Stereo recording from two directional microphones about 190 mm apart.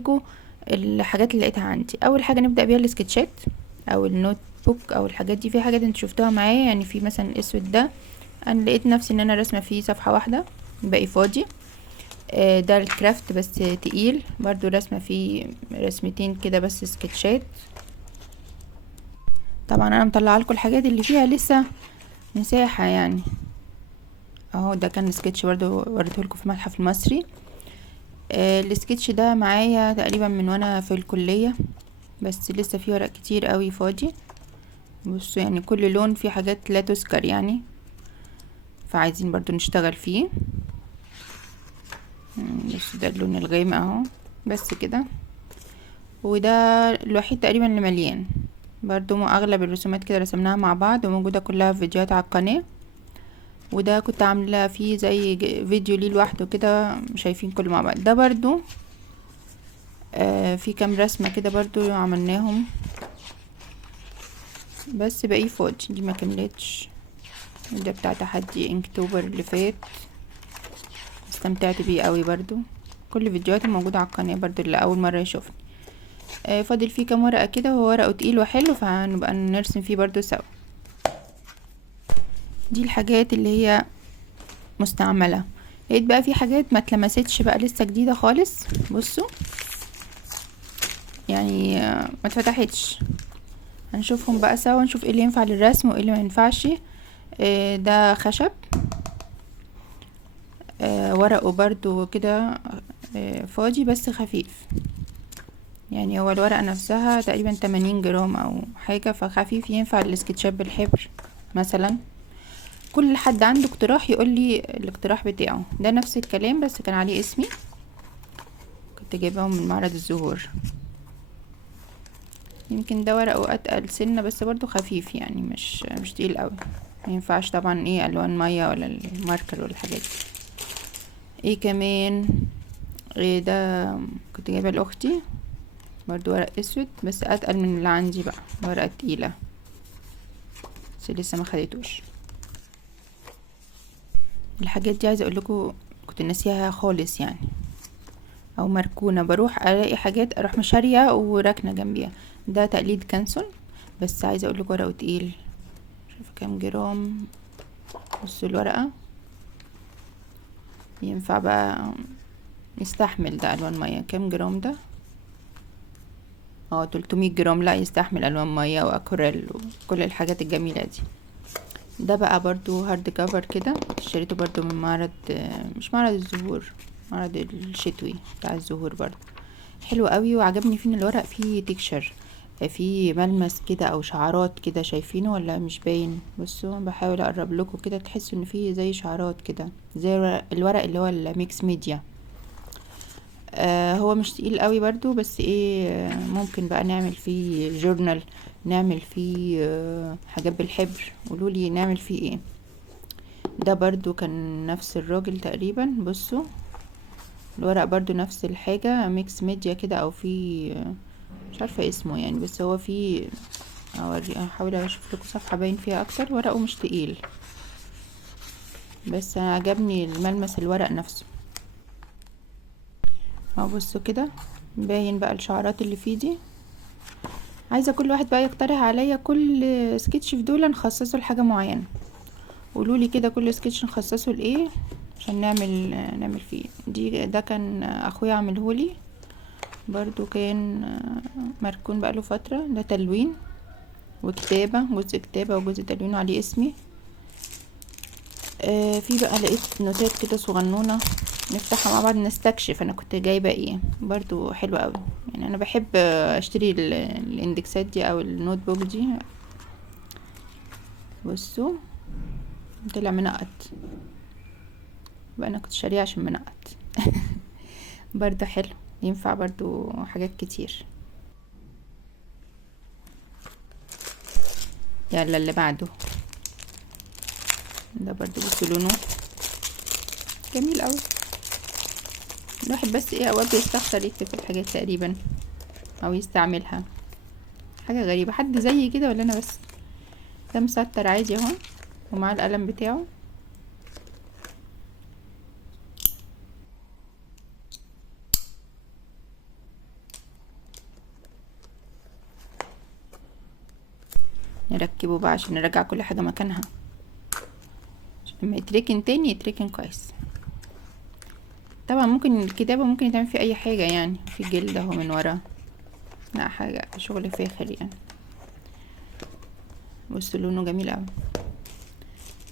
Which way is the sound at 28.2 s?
50° right (ahead or behind).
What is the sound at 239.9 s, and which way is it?
Speech, 35° right (ahead or behind).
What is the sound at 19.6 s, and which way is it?
Speech, 55° right (ahead or behind).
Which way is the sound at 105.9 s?
50° right (ahead or behind).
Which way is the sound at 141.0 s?
45° right (ahead or behind).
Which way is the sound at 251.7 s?
40° right (ahead or behind).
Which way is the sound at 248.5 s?
35° right (ahead or behind).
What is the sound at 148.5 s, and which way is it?
Speech, 50° right (ahead or behind).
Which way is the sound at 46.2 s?
50° right (ahead or behind).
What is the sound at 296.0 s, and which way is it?
Scissors, 30° left (ahead or behind).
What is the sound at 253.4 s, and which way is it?
Speech, 35° right (ahead or behind).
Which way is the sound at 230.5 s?
35° right (ahead or behind).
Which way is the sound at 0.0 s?
45° right (ahead or behind).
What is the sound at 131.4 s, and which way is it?
Speech, 45° right (ahead or behind).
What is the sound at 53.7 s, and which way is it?
Speech, 50° right (ahead or behind).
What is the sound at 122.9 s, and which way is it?
Speech, 50° right (ahead or behind).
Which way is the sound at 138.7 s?
45° right (ahead or behind).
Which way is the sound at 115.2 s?
50° right (ahead or behind).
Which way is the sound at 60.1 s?
50° right (ahead or behind).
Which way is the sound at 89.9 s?
15° left (ahead or behind).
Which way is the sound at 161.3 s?
45° right (ahead or behind).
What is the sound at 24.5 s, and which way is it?
Speech, 50° right (ahead or behind).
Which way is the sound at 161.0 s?
45° right (ahead or behind).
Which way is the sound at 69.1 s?
50° right (ahead or behind).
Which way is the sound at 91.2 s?
50° right (ahead or behind).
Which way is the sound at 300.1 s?
35° left (ahead or behind).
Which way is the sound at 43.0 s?
55° right (ahead or behind).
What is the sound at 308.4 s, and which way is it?
Speech, 40° right (ahead or behind).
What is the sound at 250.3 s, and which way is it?
Speech, 35° right (ahead or behind).